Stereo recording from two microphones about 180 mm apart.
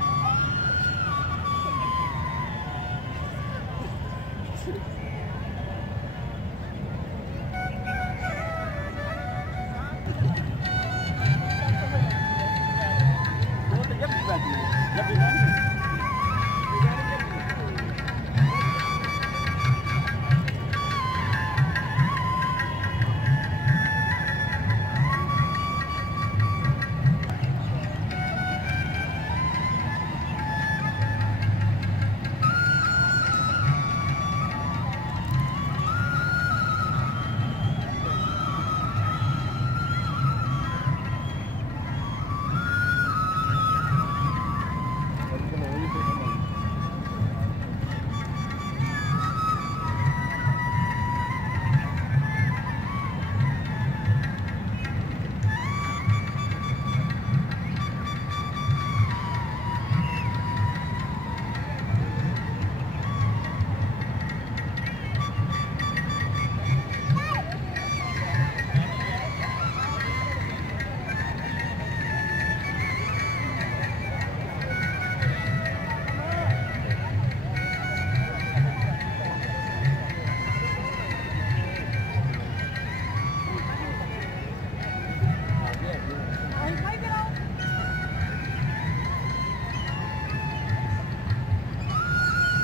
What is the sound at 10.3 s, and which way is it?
Music, 35° right (ahead or behind).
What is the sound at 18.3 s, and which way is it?
Music, centre (ahead or behind).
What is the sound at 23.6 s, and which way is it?
Music, 15° left (ahead or behind).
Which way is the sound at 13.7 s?
25° right (ahead or behind).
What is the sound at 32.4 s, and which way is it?
Music, 50° left (ahead or behind).